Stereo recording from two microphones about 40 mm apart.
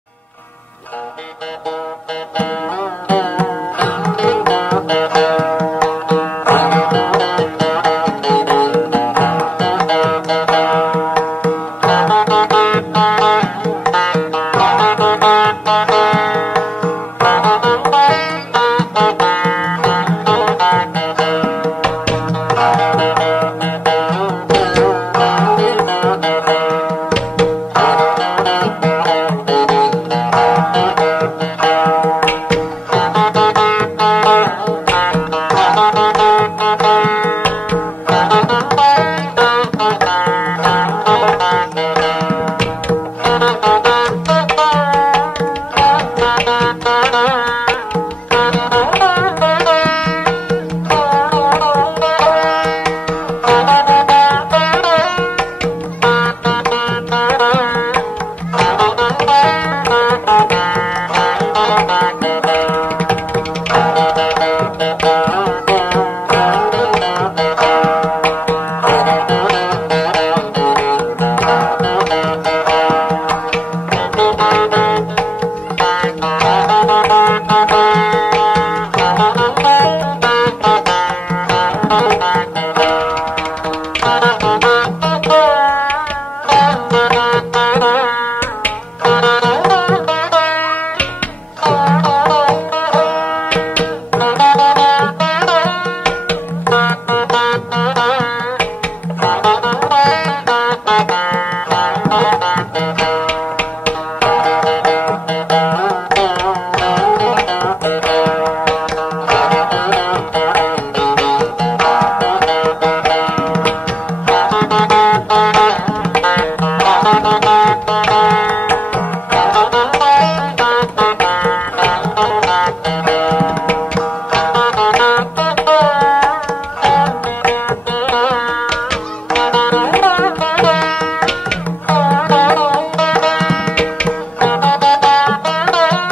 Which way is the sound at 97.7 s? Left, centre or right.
Left.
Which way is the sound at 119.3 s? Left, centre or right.
Left.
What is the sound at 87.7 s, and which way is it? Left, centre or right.
Music, left.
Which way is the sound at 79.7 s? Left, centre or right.
Left.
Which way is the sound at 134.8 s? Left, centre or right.
Left.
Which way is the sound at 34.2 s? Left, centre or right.
Left.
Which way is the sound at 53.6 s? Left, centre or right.
Left.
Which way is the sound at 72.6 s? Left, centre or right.
Left.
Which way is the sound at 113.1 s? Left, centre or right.
Left.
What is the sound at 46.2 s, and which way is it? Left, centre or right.
Music, left.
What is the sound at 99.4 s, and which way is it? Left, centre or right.
Music, left.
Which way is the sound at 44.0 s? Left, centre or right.
Centre.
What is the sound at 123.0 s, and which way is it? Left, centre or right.
Music, left.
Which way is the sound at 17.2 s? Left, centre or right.
Left.